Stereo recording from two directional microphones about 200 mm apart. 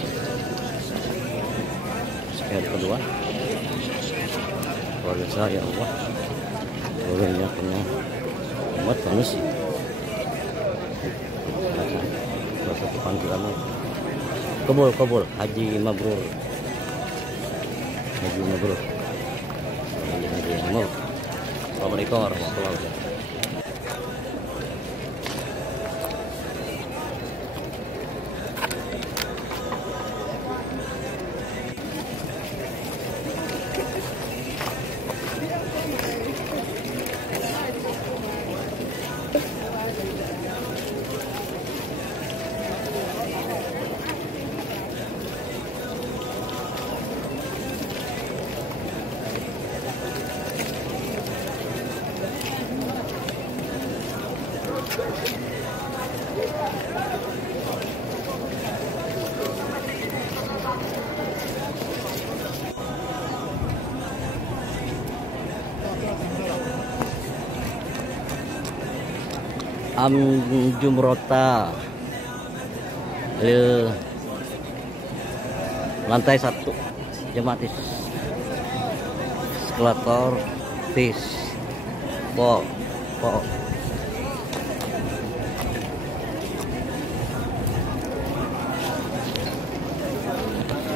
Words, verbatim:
Sekian kedua keluarga saya, ya Allah, keluarganya punya umat manusia. Salah satu panggilan kabul kabul haji mabrur, haji mabrur. Assalamualaikum warahmatullahi wabarakatuh. Am jumrota lil lantai satu jematis eskalator bis po po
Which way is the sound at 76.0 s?
Centre (ahead or behind).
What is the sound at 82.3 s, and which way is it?
Speech, 5° left (ahead or behind).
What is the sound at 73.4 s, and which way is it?
Speech, centre (ahead or behind).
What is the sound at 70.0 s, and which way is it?
Speech, 25° right (ahead or behind).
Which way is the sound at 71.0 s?
5° right (ahead or behind).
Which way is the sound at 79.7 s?
Centre (ahead or behind).